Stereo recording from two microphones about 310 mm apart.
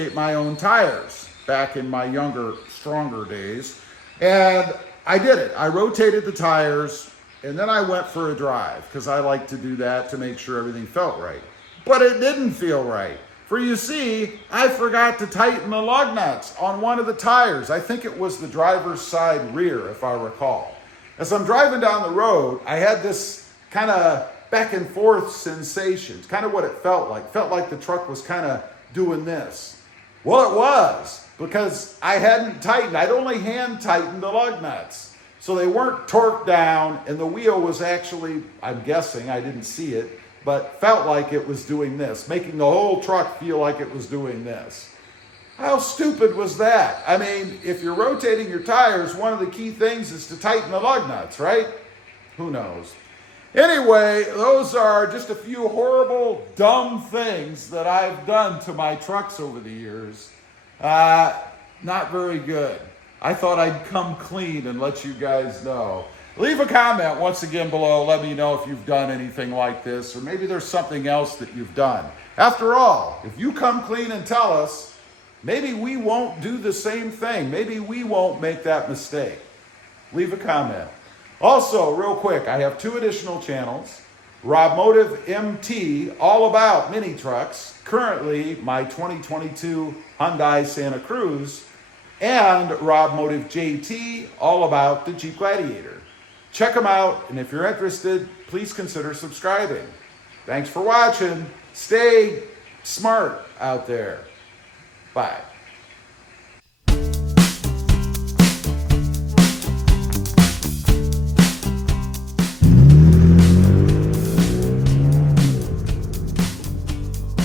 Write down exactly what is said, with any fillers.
my own tires back in my younger, stronger days. And I did it. I rotated the tires and then I went for a drive because I like to do that to make sure everything felt right. But it didn't feel right. For you see, I forgot to tighten the lug nuts on one of the tires. I think it was the driver's side rear, if I recall. As I'm driving down the road, I had this kind of back and forth sensation. It's kind of what it felt like. Felt like the truck was kind of doing this. Well, it was, because I hadn't tightened. I'd only hand tightened the lug nuts. So they weren't torqued down, and the wheel was actually, I'm guessing, I didn't see it, but felt like it was doing this, making the whole truck feel like it was doing this. How stupid was that? I mean, if you're rotating your tires, one of the key things is to tighten the lug nuts, right? Who knows? Anyway, those are just a few horrible, dumb things that I've done to my trucks over the years. Uh, not very good. I thought I'd come clean and let you guys know. Leave a comment once again below. Let me know if you've done anything like this, or maybe there's something else that you've done. After all, if you come clean and tell us, maybe we won't do the same thing. Maybe we won't make that mistake. Leave a comment. Also, real quick, I have two additional channels. Robmotive M T, all about mini trucks. Currently, my twenty twenty-two Hyundai Santa Cruz. And Robmotive J T, all about the Jeep Gladiator. Check them out, and if you're interested, please consider subscribing. Thanks for watching. Stay smart out there. Bye.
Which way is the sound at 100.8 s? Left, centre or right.
Centre.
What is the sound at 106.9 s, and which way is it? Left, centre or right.
Music, centre.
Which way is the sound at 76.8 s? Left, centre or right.
Centre.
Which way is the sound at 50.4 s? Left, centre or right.
Centre.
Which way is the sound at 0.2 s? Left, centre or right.
Centre.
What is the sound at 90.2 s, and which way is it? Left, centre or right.
A man's voice, centre.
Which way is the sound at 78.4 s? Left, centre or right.
Centre.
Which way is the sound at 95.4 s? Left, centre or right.
Centre.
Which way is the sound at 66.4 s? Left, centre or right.
Centre.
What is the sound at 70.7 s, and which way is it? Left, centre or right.
A man's voice, centre.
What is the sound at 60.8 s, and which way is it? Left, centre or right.
A man's voice, centre.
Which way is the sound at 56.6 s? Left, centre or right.
Centre.